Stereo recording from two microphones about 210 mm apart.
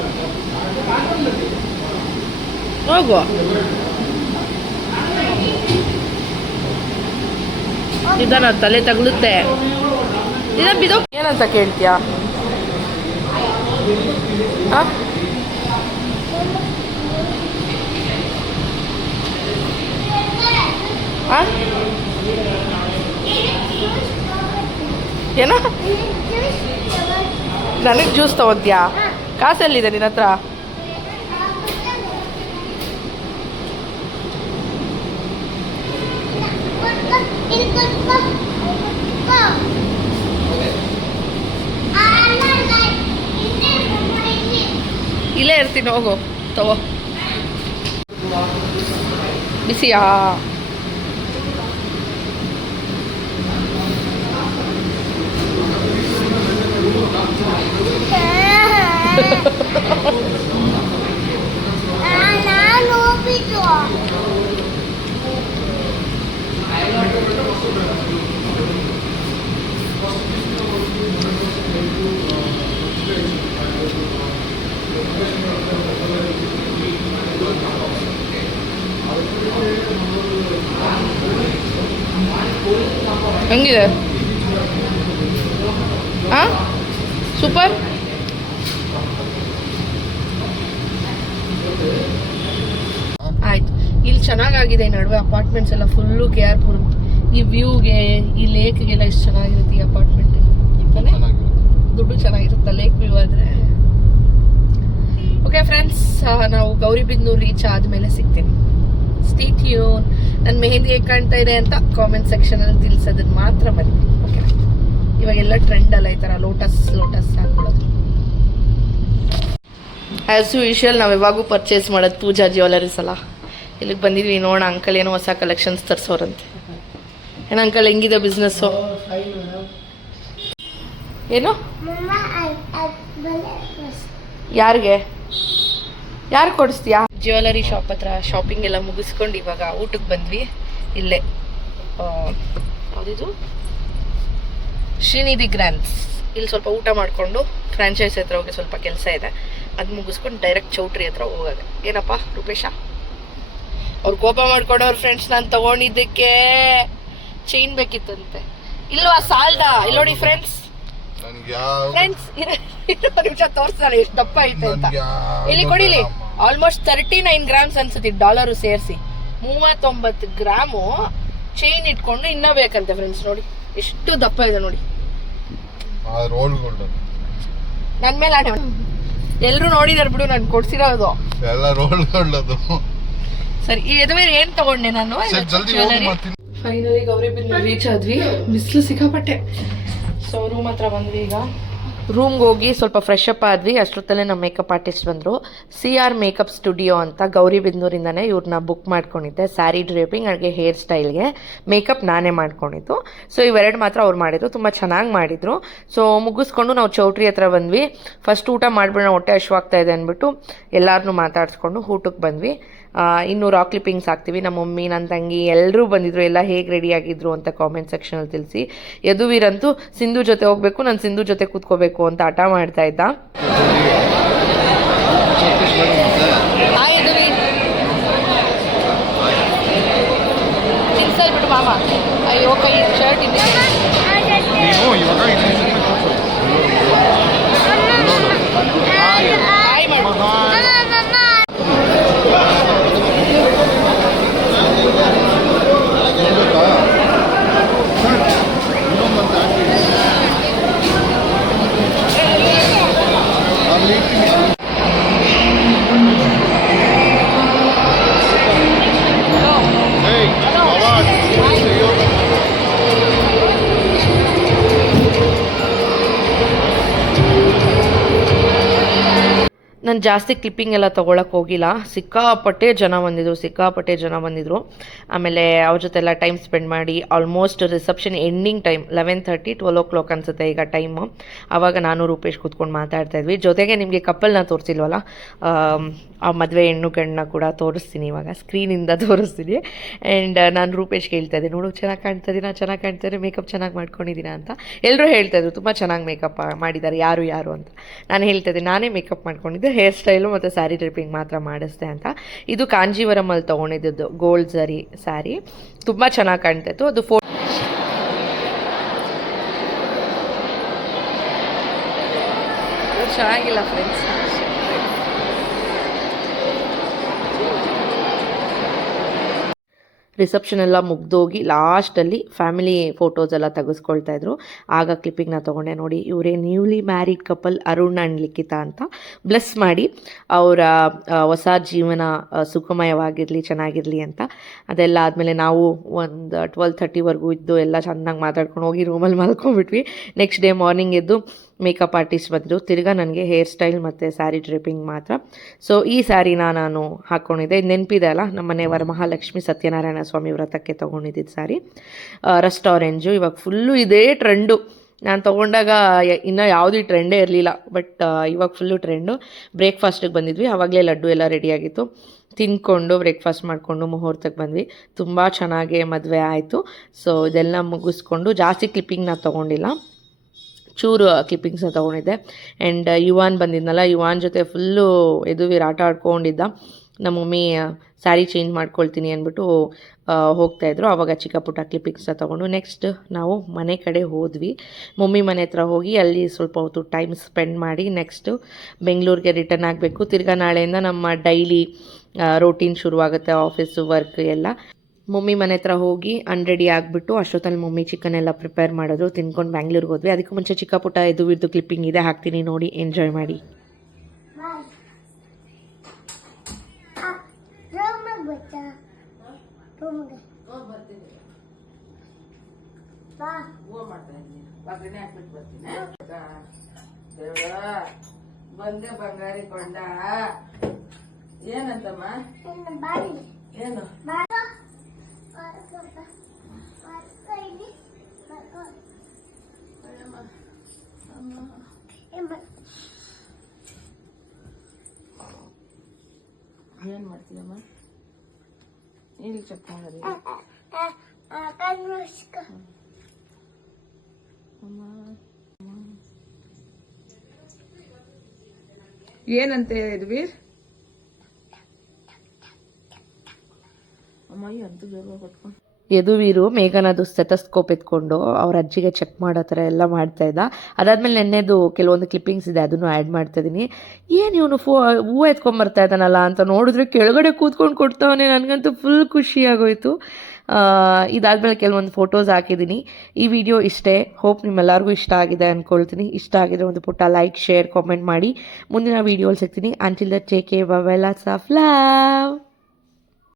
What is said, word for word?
ওগো ಇದನ್ನ ತಲೆ ತಗಲುತ್ತೆ ಇದನ್ನ ಬಿದೋ ಏನಂತ ಕೇಳ್ತೀಯಾ ಆ ಆ ಏನ ನನಗೆ ಜ್ಯೂಸ್ ತಗೋದ್ಯಾ ಕಾಸೆಲ್ಲಿದೆ ನಿನ್ನ ಹತ್ರ ಇಲ್ಲೇ ಇರ್ತೀನಿ ಹೋಗು ತಗೋ ಬಿಸಿಯಾ ಹೆಂಗಿದೆ ಹಾಂ ಸೂಪರ್ ಆಯ್ತು ಇಲ್ಲಿ ಚೆನ್ನಾಗಾಗಿದೆ ನಡುವೆ ಅಪಾರ್ಟ್ಮೆಂಟ್ಸ್ ಎಲ್ಲ ಫುಲ್ಲು ಕೆ ಆರ್ ಪುರ ಈ ವ್ಯೂಗೆ ಈ ಲೇಕ್ಗೆಲ್ಲ ಎಷ್ಟು ಚೆನ್ನಾಗಿರುತ್ತೆ ಈ ಅಪಾರ್ಟ್ಮೆಂಟ್ ದುಡ್ಡು ಚೆನ್ನಾಗಿರುತ್ತೆ ಲೇಕ್ ವ್ಯೂ ಆದರೆ ಓಕೆ ಫ್ರೆಂಡ್ಸ್ ನಾವು ಗೌರಿಬಿದನೂರು ರೀಚ್ ಆದಮೇಲೆ ಸಿಗ್ತೀನಿ ಸ್ಟೇ ಟ್ಯೂನ್ ನನ್ನ ಮೆಹಂದಿ ಹೇಗೆ ಕಾಣ್ತಾ ಇದೆ ಅಂತ ಕಾಮೆಂಟ್ ಸೆಕ್ಷನಲ್ಲಿ ತಿಳಿಸೋದನ್ನ ಮಾತ್ರ ಬನ್ನಿ ಓಕೆ ಇವಾಗೆಲ್ಲ ಟ್ರೆಂಡ್ ಅಲ್ಲ ಈ ಥರ ಲೋಟಸ್ ಲೋಟಸ್ ಹಾಕೊಳ್ಳೋದು ಆ್ಯಸ್ ಯೂಶುವಲ್ ನಾವು ಯಾವಾಗೂ ಪರ್ಚೇಸ್ ಮಾಡೋದು ಪೂಜಾ ಜ್ಯುವೆಲರೀಸ್ ಅಲ್ಲ ಇಲ್ಲಿಗೆ ಬಂದಿದ್ವಿ ನೋಡೋಣ ಅಂಕಲ್ ಏನೋ ಹೊಸ ಕಲೆಕ್ಷನ್ಸ್ ತರಿಸೋರಂತೆ ಏನು ಅಂಕಲ್ ಹೆಂಗಿದೆ ಬಿಸ್ನೆಸ್ಸು ಏನು ಯಾರಿಗೆ ಯಾರು ಕೊಡಿಸ್ತೀಯಾ ಜ್ಯುವೆಲರಿ ಶಾಪ್ ಹತ್ರ ಶಾಪಿಂಗ್ ಎಲ್ಲ ಮುಗಿಸ್ಕೊಂಡು ಇವಾಗ ಊಟಕ್ಕೆ ಬಂದ್ವಿ ಇಲ್ಲೇ ಯಾವುದಿದು ಶ್ರೀನಿಧಿ ಗ್ರ್ಯಾಂಡ್ಸ್ ಇಲ್ಲಿ ಸ್ವಲ್ಪ ಊಟ ಮಾಡಿಕೊಂಡು ಫ್ರಾಂಚೈಸ್ ಹತ್ರ ಹೋಗಿ ಸ್ವಲ್ಪ ಕೆಲಸ ಇದೆ ಅದು ಮುಗಿಸ್ಕೊಂಡು ಡೈರೆಕ್ಟ್ ಚೌಟ್ರಿ ಹತ್ರ ಹೋಗೋದೆ ಏನಪ್ಪ ರೂಪೇಶ ಅವ್ರು ಕೋಪ ಮಾಡ್ಕೊಂಡು ಅವ್ರ ಫ್ರೆಂಡ್ಸ್ ನಾನು ತಗೊಂಡಿದ್ದಕ್ಕೆ ಚೈನ್ ಬೇಕಿತ್ತಂತೆ ಇಲ್ವಾ ಸಾಲ್ದ ಇಲ್ಲಿ ನೋಡಿ ಫ್ರೆಂಡ್ಸ್ ಫ್ರೆಂಡ್ಸ್ ನಿಮಿಷ ತೋರಿಸ್ತಾರೆ ಎಷ್ಟು ದಪ್ಪ ಐತೆ ಅಂತ ಇಲ್ಲಿ ಕೊಡಿಲಿ ಆಲ್ಮೋಸ್ಟ್ ತರ್ಟಿ ನೈನ್ ಗ್ರಾಮ್ಸ್ ಅನ್ಸುತ್ತೆ ಡಾಲರು ಸೇರಿಸಿ ಮೂವತ್ತೊಂಬತ್ತು ಗ್ರಾಮು ಚೈನ್ ಇಟ್ಕೊಂಡು ಇನ್ನ ಬೇಕಂತೆ ಫ್ರೆಂಡ್ಸ್ ನೋಡಿ ಎಷ್ಟು ದಪ್ಪ ಇದೆ ನೋಡಿ ನನ್ ಮೇಲೆ ಆಟ ಎಲ್ರು ನೋಡಿದಾರೆ ಬಿಡು ನಾನು ಕೊಡ್ಸಿರೋದು ಸರಿ ಎದ ಮೇಲೆ ಏನ್ ತಗೊಂಡೆ ನಾನು ಫೈನಲಿ ಗೌರಿಬಿದನೂರು ರೀಚ್ ಆದ್ವಿ ಬಿಸಿಲು ಸಿಕ್ಕಾಪಟ್ಟೆ ಸೊ ರೂಮ್ ಹತ್ರ ಬಂದ್ವಿ ಈಗ ರೂಮ್ಗೆ ಹೋಗಿ ಸ್ವಲ್ಪ ಫ್ರೆಶ್ ಅಪ್ ಆದ್ವಿ ಅಷ್ಟೊತ್ತಲ್ಲೇ ನಮ್ಮ ಮೇಕಪ್ ಆರ್ಟಿಸ್ಟ್ ಬಂದರು ಸಿ ಆರ್ ಮೇಕಪ್ ಸ್ಟುಡಿಯೋ ಅಂತ ಗೌರಿಬಿದನೂರಿಂದನೇ ಇವ್ರನ್ನ ಬುಕ್ ಮಾಡ್ಕೊಂಡಿದ್ದೆ ಸ್ಯಾರಿ ಡ್ರೇಪಿಂಗ್ ಹಾಗೆ ಹೇರ್ ಸ್ಟೈಲ್ಗೆ ಮೇಕಪ್ ನಾನೇ ಮಾಡ್ಕೊಂಡಿದ್ದು ಸೊ ಇವೆರಡು ಮಾತ್ರ ಅವ್ರು ಮಾಡಿದ್ರು ತುಂಬ ಚೆನ್ನಾಗಿ ಮಾಡಿದರು ಸೊ ಮುಗಿಸ್ಕೊಂಡು ನಾವು ಚೌಟ್ರಿ ಹತ್ರ ಬಂದ್ವಿ ಫಸ್ಟ್ ಊಟ ಮಾಡಿಬಿಡೋಣ ಹೊಟ್ಟೆ ಹಶ್ವಾಗ್ತಾ ಇದೆ ಅಂದ್ಬಿಟ್ಟು ಎಲ್ಲರನ್ನೂ ಮಾತಾಡಿಸ್ಕೊಂಡು ಊಟಕ್ಕೆ ಬಂದ್ವಿ ಇನ್ನೂ ರಾಕ್ ಕ್ಲಿಪ್ಪಿಂಗ್ಸ್ ಹಾಕ್ತೀವಿ ನಮ್ಮ ಮಮ್ಮಿ ನನ್ನ ತಂಗಿ ಎಲ್ಲರೂ ಬಂದಿದ್ರು ಎಲ್ಲ ಹೇಗೆ ರೆಡಿಯಾಗಿದ್ರು ಅಂತ ಕಾಮೆಂಟ್ ಸೆಕ್ಷನಲ್ಲಿ ತಿಳಿಸಿ ಯದುವೀರಂತೂ ಸಿಂಧು ಜೊತೆ ಹೋಗಬೇಕು ನಾನು ಸಿಂಧು ಜೊತೆ ಕೂತ್ಕೋಬೇಕು ಅಂತ ಹಠ ಮಾಡ್ತಾ ಇದ್ದ ಬಿಟ್ಟು ಮಾಮ ಅಯ್ಯೋ ಕೈ ಶರ್ಟ್ ಇದೆ ನಾನು ಜಾಸ್ತಿ ಕ್ಲಿಪ್ಪಿಂಗ್ ಎಲ್ಲ ತೊಗೊಳಕ್ಕೆ ಹೋಗಿಲ್ಲ. ಸಿಕ್ಕಾಪಟ್ಟೆ ಜನ ಬಂದಿದ್ರು ಸಿಕ್ಕಾಪಟ್ಟೆ ಜನ ಬಂದಿದ್ರು ಆಮೇಲೆ ಅವ್ರ ಜೊತೆ ಎಲ್ಲ ಟೈಮ್ ಸ್ಪೆಂಡ್ ಮಾಡಿ almost reception ending time eleven thirty twelve ಓ ಕ್ಲಾಕ್ ಅನಿಸುತ್ತೆ ಈಗ ಟೈಮು. ಆವಾಗ ನಾನು ರೂಪೇಶ್ ಕೂತ್ಕೊಂಡು ಮಾತಾಡ್ತಾ ಇದ್ವಿ. ಜೊತೆಗೆ ನಿಮಗೆ ಕಪಲ್ನ ತೋರಿಸಿಲ್ವಲ್ಲ, ಆ ಮದುವೆ ಹೆಣ್ಣು ಗಂಡನ್ನ ಕೂಡ ತೋರಿಸ್ತೀನಿ ಇವಾಗ, ಸ್ಕ್ರೀನಿಂದ ತೋರಿಸ್ತೀನಿ. ಆ್ಯಂಡ್ ನಾನು ರೂಪೇಶ್ಗೆ ಹೇಳ್ತಾ ಇದ್ದೆ, ನೋಡು ಚೆನ್ನಾಗಿ ಕಾಣ್ತಾ ಇದ್ದೀನ ಚೆನ್ನಾಗಿ ಕಾಣ್ತಾ ಇದ್ರೆ ಮೇಕಪ್ ಚೆನ್ನಾಗಿ ಮಾಡ್ಕೊಂಡಿದ್ದೀನ ಅಂತ. ಎಲ್ಲರೂ ಹೇಳ್ತಾಯಿದ್ರು ತುಂಬ ಚೆನ್ನಾಗಿ ಮೇಕಪ್ ಮಾಡಿದ್ದಾರೆ ಯಾರು ಯಾರು ಅಂತ. ನಾನು ಹೇಳ್ತಾ ಇದ್ದೆ ನಾನೇ ಮೇಕಪ್ ಮಾಡ್ಕೊಂಡಿದ್ದೆ, ಹೇರ್ ಸ್ಟೈಲು ಮತ್ತು ಸ್ಯಾರಿ ಡ್ರಿಪ್ಪಿಂಗ್ ಮಾತ್ರ ಮಾಡಿಸ್ದೆ ಅಂತ. ಇದು ಕಾಂಜೀವರಮಲ್ಲಿ ತೊಗೊಂಡಿದ್ದು ಗೋಲ್ಡ್ ಝರಿ ಸ್ಯಾರಿ, ತುಂಬ ಚೆನ್ನಾಗಿ ಕಾಣ್ತಾಯಿತ್ತು. ಅದು ಫೋ ಚೆನ್ನಾಗಿಲ್ಲ ಫ್ರೆಂಡ್ಸ್. ರಿಸೆಪ್ಷನ್ ಎಲ್ಲ ಮುಗ್ದೋಗಿ ಲಾಸ್ಟಲ್ಲಿ ಫ್ಯಾಮಿಲಿ ಫೋಟೋಸ್ ಎಲ್ಲ ತೆಗೆಸ್ಕೊಳ್ತಾಯಿದ್ರು. ಆಗ ಕ್ಲಿಪ್ಪಿಂಗ್ನ ತೊಗೊಂಡೆ. ನೋಡಿ ಇವರೇ newly married couple Arun and Likhitha ಅಂತ. ಬ್ಲೆಸ್ ಮಾಡಿ ಅವರ ಹೊಸ ಜೀವನ ಸುಖಮಯವಾಗಿರಲಿ ಚೆನ್ನಾಗಿರಲಿ ಅಂತ. ಅದೆಲ್ಲ ಆದಮೇಲೆ ನಾವು ಒಂದು ಟ್ವೆಲ್ ಥರ್ಟಿವರೆಗೂ ಇದ್ದು ಎಲ್ಲ ಚೆನ್ನಾಗಿ ಮಾತಾಡ್ಕೊಂಡು ಹೋಗಿ ರೂಮಲ್ಲಿ ಮಲ್ಕೊಂಡ್ಬಿಟ್ವಿ. ನೆಕ್ಸ್ಟ್ ಡೇ ಮಾರ್ನಿಂಗ್ ಎದ್ದು ಮೇಕಪ್ ಆರ್ಟಿಸ್ಟ್ ಬಂದರು. ತಿರ್ಗಾ ನನಗೆ ಹೇರ್ ಸ್ಟೈಲ್ ಮತ್ತು ಸ್ಯಾರಿ ಡ್ರಿಪ್ಪಿಂಗ್ ಮಾತ್ರ. ಸೊ ಈ ಸ್ಯಾರಿನ ನಾನು ಹಾಕ್ಕೊಂಡಿದ್ದೆ. ಇದು ನೆನಪಿದೆ ಅಲ್ಲ, ನಮ್ಮನೆ ವರಮಹಾಲಕ್ಷ್ಮಿ ಸತ್ಯನಾರಾಯಣ ಸ್ವಾಮಿ ವ್ರತಕ್ಕೆ ತೊಗೊಂಡಿದ್ದಿದ್ದು ಸ್ಯಾರಿ, ರಸ್ಟ್ ಆರೆಂಜು. ಇವಾಗ ಫುಲ್ಲು ಇದೇ ಟ್ರೆಂಡು. ನಾನು ತೊಗೊಂಡಾಗ ಇನ್ನೂ ಯಾವುದೂ ಟ್ರೆಂಡೇ ಇರಲಿಲ್ಲ, ಬಟ್ ಇವಾಗ ಫುಲ್ಲು ಟ್ರೆಂಡು. ಬ್ರೇಕ್ಫಾಸ್ಟಿಗೆ ಬಂದಿದ್ವಿ, ಆವಾಗಲೇ ಲಡ್ಡು ಎಲ್ಲ ರೆಡಿಯಾಗಿತ್ತು. ತಿಂದ್ಕೊಂಡು ಬ್ರೇಕ್ಫಾಸ್ಟ್ ಮಾಡಿಕೊಂಡು ಮುಹೂರ್ತಕ್ಕೆ ಬಂದ್ವಿ. ತುಂಬ ಚೆನ್ನಾಗಿ ಮದುವೆ ಆಯಿತು. ಸೊ ಇದೆಲ್ಲ ಮುಗಿಸ್ಕೊಂಡು ಜಾಸ್ತಿ ಕ್ಲಿಪ್ಪಿಂಗ್ ನಾನು ತೊಗೊಂಡಿಲ್ಲ, ಚೂರು ಕ್ಲಿಪ್ಪಿಂಗ್ಸ್ನ ತೊಗೊಂಡಿದ್ದೆ. ಆ್ಯಂಡ್ ಯುವಾನ್ ಬಂದಿದ್ನಲ್ಲ, ಯುವಾನ್ ಜೊತೆ ಫುಲ್ಲು ಎದುವೀರು ಆಟ ಆಡ್ಕೊಂಡಿದ್ದ. ನಮ್ಮ ಮಮ್ಮಿ ಸ್ಯಾರಿ ಚೇಂಜ್ ಮಾಡ್ಕೊಳ್ತೀನಿ ಅಂದ್ಬಿಟ್ಟು ಹೋಗ್ತಾಯಿದ್ರು. ಆವಾಗ ಚಿಕ್ಕ ಪುಟ್ಟ ಕ್ಲಿಪ್ಪಿಂಗ್ಸ್ನ ತೊಗೊಂಡು ನೆಕ್ಸ್ಟ್ ನಾವು ಮನೆ ಕಡೆ ಹೋದ್ವಿ. ಮಮ್ಮಿ ಮನೆ ಹತ್ರ ಹೋಗಿ ಅಲ್ಲಿ ಸ್ವಲ್ಪ ಹೊತ್ತು ಟೈಮ್ ಸ್ಪೆಂಡ್ ಮಾಡಿ ನೆಕ್ಸ್ಟು ಬೆಂಗಳೂರಿಗೆ ರಿಟರ್ನ್ ಆಗಬೇಕು. ತಿರ್ಗಾ ನಾಳೆಯಿಂದ ನಮ್ಮ ಡೈಲಿ ರೋಟೀನ್ ಶುರುವಾಗುತ್ತೆ, ಆಫೀಸು ವರ್ಕ್ ಎಲ್ಲ. ಮಮ್ಮಿ ಮನೆ ಹತ್ರ ಹೋಗಿ ಅನ್ರೆಡಿ ಆಗಿಬಿಟ್ಟು ಅಷ್ಟೊತ್ತಲ್ಲಿ ಮಮ್ಮಿ ಚಿಕನ್ ಎಲ್ಲ ಪ್ರಿಪೇರ್ ಮಾಡಿದ್ರು. ತಿನ್ಕೊಂಡು ಬ್ಯಾಂಗ್ಳೂರಿಗೆ ಹೋದ್ವಿ. ಅದಕ್ಕೂ ಮುಂಚೆ ಚಿಕ್ಕ ಪುಟ್ಟ ಇದು ಇದ್ದು ಕ್ಲಿಪ್ಪಿಂಗ್ ಇದೆ, ಹಾಕ್ತೀನಿ ನೋಡಿ, ಎಂಜಾಯ್ ಮಾಡಿ. ಬಂದೆ ಬಂಗಾರಿ ಕೊಂಡ ಏನಂತಮ್ಮ ಏನು ಏನ್ ಮಾಡ್ತೀಯಮ್ಮ? ಇಲ್ಲಿ ಚೆಕ್ ಮಾಡಿ ಏನಂತೆ ಯದುವೀರ್? ಅಮ್ಮಯ್ಯ ಅಂತ ಜೋರ ಕೊಟ್ಕೊಂಡು ಯದುವೀರು ಮೇಘನದು ಸ್ಟೆಥೋಸ್ಕೋಪ್ ಎತ್ಕೊಂಡು ಅವ್ರ ಅಜ್ಜಿಗೆ ಚೆಕ್ ಮಾಡೋ ಥರ ಎಲ್ಲ ಮಾಡ್ತಾಯಿದ್ದ. ಅದಾದಮೇಲೆ ನೆನ್ನೆದು ಕೆಲವೊಂದು ಕ್ಲಿಪ್ಪಿಂಗ್ಸ್ ಇದೆ, ಅದನ್ನು ಆ್ಯಡ್ ಮಾಡ್ತಾಯಿದ್ದೀನಿ. ಏನು ಇವನು ಫೋ ಹೂವು ಎತ್ಕೊಂಬರ್ತಾ ಇದ್ದಾನಲ್ಲ ಅಂತ ನೋಡಿದ್ರೆ ಕೆಳಗಡೆ ಕೂತ್ಕೊಂಡು ಕೊಡ್ತಾವನೆ. ನನಗಂತೂ ಫುಲ್ ಖುಷಿಯಾಗೋಯ್ತು. ಇದಾದಮೇಲೆ ಕೆಲವೊಂದು ಫೋಟೋಸ್ ಹಾಕಿದ್ದೀನಿ. ಈ ವಿಡಿಯೋ ಇಷ್ಟೇ. ಹೋಪ್ ನಿಮ್ಮೆಲ್ಲರಿಗೂ ಇಷ್ಟ ಆಗಿದೆ ಅಂದ್ಕೊಳ್ತೀನಿ. ಇಷ್ಟ ಆಗಿದ್ರೆ ಒಂದು ಪುಟ್ಟ ಲೈಕ್, ಶೇರ್, ಕಾಮೆಂಟ್ ಮಾಡಿ. ಮುಂದಿನ ವೀಡಿಯೋಲಿ ಸಿಗ್ತೀನಿ. Until that take care, bye bye, lots of love.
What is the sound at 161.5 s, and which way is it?
Speech, 5° right (ahead or behind).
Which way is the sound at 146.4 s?
Centre (ahead or behind).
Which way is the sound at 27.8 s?
10° left (ahead or behind).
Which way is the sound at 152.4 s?
10° left (ahead or behind).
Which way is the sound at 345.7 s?
Centre (ahead or behind).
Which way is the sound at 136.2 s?
5° left (ahead or behind).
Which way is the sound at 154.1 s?
35° left (ahead or behind).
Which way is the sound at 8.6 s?
5° left (ahead or behind).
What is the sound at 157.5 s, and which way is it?
A woman's voice, 25° left (ahead or behind).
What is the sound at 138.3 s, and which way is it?
Speech, 5° left (ahead or behind).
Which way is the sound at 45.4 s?
Centre (ahead or behind).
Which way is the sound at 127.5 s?
20° left (ahead or behind).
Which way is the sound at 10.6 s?
5° left (ahead or behind).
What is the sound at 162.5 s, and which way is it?
Speech, 30° left (ahead or behind).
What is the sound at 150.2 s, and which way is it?
Speech, centre (ahead or behind).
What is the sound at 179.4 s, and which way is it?
Speech, 20° left (ahead or behind).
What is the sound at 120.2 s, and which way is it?
A woman's voice, centre (ahead or behind).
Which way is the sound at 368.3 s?
Centre (ahead or behind).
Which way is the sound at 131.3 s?
5° left (ahead or behind).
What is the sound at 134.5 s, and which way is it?
A woman's voice, 5° left (ahead or behind).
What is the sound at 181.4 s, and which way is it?
Speech, 15° right (ahead or behind).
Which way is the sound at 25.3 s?
5° left (ahead or behind).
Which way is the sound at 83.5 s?
Centre (ahead or behind).